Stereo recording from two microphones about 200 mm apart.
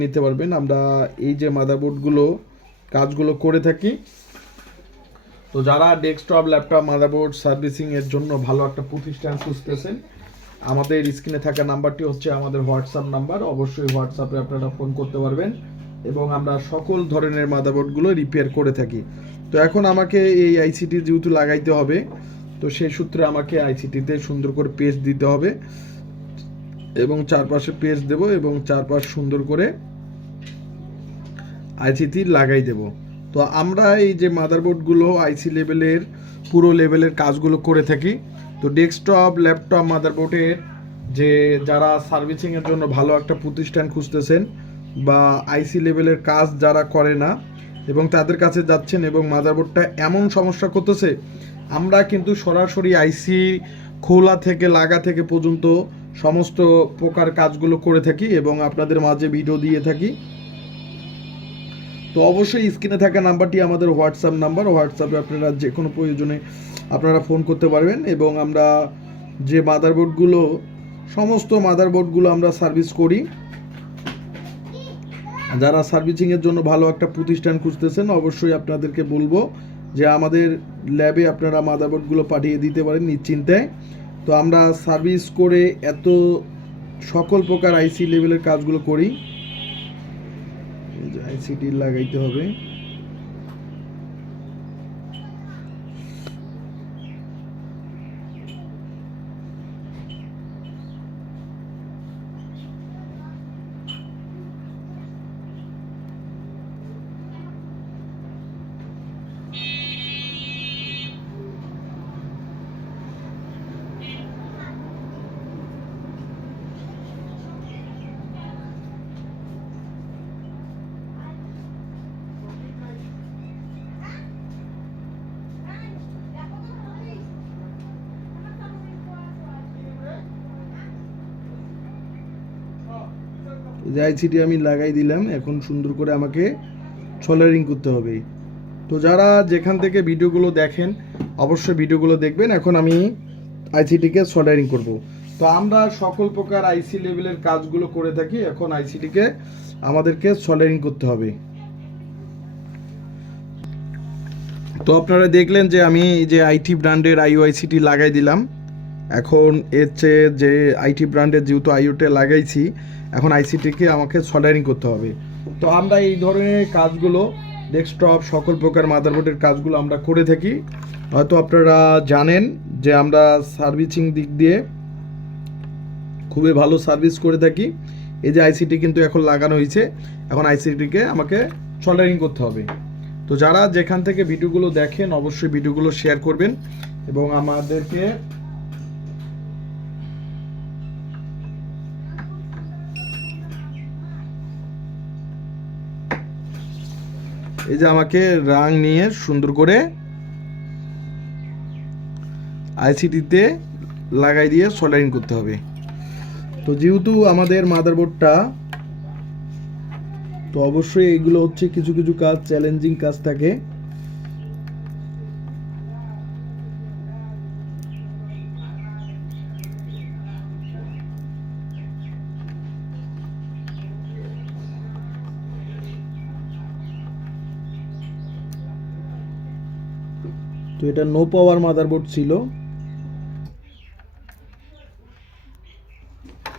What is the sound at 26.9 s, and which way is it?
A man's voice, 60° left (ahead or behind).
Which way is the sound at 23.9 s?
60° left (ahead or behind).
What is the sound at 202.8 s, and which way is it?
Speech, 65° left (ahead or behind).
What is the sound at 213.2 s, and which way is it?
Speech, 40° left (ahead or behind).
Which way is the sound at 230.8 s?
35° left (ahead or behind).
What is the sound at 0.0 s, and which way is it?
Speech, 55° left (ahead or behind).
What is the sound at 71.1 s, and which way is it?
Speech, 55° left (ahead or behind).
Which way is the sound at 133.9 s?
55° left (ahead or behind).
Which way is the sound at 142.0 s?
55° left (ahead or behind).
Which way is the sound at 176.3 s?
50° left (ahead or behind).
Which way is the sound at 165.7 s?
55° left (ahead or behind).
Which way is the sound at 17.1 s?
55° left (ahead or behind).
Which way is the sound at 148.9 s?
60° left (ahead or behind).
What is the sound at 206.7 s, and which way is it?
Speech, 50° left (ahead or behind).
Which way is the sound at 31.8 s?
60° left (ahead or behind).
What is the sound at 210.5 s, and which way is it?
Speech, 40° left (ahead or behind).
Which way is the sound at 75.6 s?
55° left (ahead or behind).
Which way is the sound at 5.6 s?
60° left (ahead or behind).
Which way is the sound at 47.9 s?
60° left (ahead or behind).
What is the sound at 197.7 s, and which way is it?
Speech, 65° left (ahead or behind).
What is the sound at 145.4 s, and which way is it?
Speech, 60° left (ahead or behind).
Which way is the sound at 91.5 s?
55° left (ahead or behind).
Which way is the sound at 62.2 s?
55° left (ahead or behind).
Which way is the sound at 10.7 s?
65° left (ahead or behind).